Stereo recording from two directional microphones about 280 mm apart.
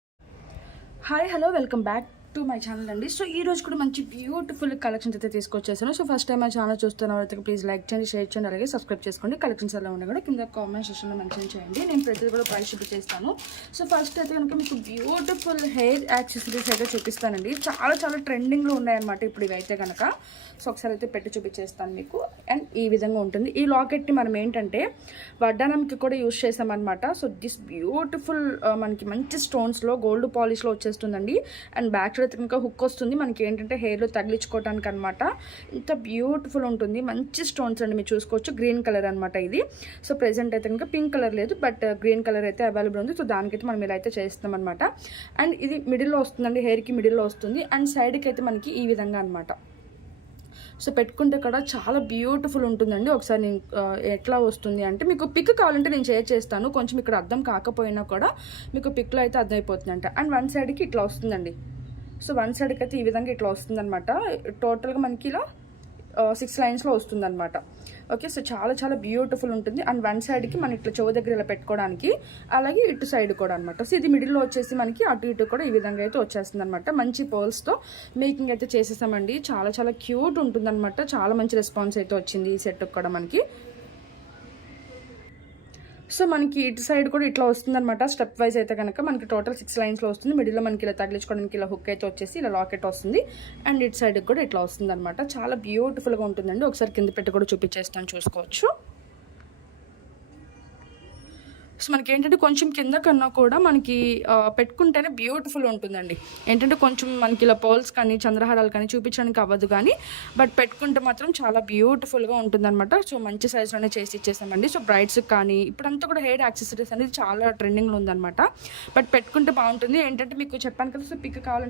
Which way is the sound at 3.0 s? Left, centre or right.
Centre.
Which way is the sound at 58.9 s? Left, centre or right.
Centre.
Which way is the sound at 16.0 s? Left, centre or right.
Centre.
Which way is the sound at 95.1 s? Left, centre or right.
Centre.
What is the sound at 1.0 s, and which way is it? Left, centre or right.
A woman's voice, centre.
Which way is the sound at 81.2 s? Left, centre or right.
Centre.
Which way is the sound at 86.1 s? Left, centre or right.
Centre.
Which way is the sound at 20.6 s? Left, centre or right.
Centre.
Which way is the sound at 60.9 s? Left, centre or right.
Centre.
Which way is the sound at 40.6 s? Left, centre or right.
Centre.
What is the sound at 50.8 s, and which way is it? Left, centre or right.
A woman's voice, centre.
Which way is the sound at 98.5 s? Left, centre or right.
Centre.